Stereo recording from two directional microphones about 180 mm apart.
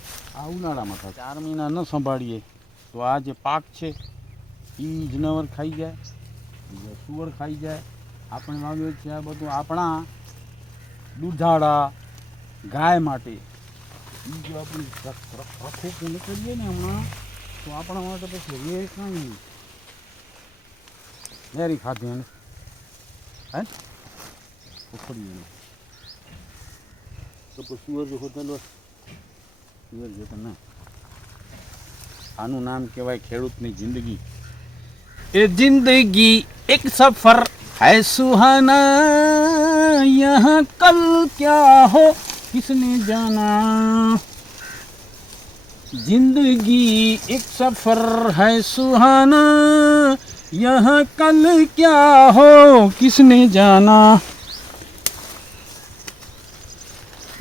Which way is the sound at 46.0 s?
5° left (ahead or behind).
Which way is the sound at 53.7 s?
15° left (ahead or behind).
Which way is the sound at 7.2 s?
10° left (ahead or behind).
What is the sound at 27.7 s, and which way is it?
Speech, centre (ahead or behind).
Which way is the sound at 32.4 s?
10° right (ahead or behind).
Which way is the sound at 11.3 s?
5° left (ahead or behind).